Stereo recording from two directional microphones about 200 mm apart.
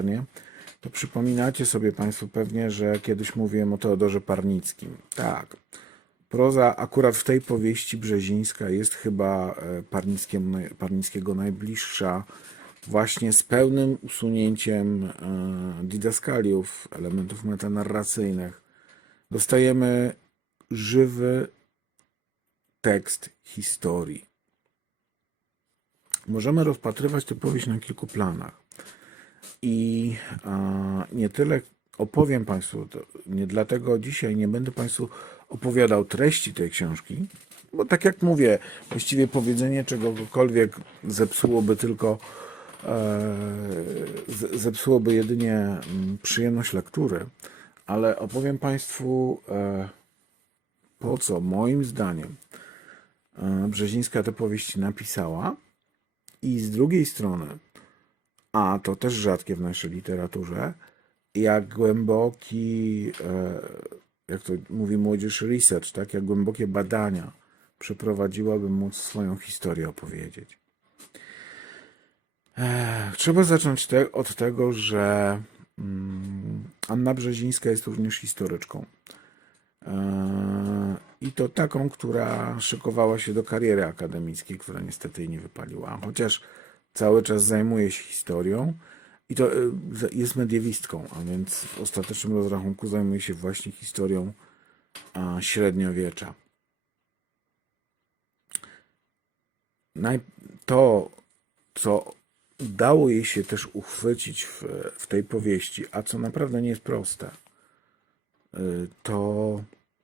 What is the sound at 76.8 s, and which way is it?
Speech, 20° right (ahead or behind).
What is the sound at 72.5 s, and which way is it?
Speech, 15° right (ahead or behind).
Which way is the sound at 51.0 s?
15° right (ahead or behind).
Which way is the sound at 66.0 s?
20° right (ahead or behind).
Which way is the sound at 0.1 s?
20° right (ahead or behind).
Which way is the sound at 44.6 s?
15° right (ahead or behind).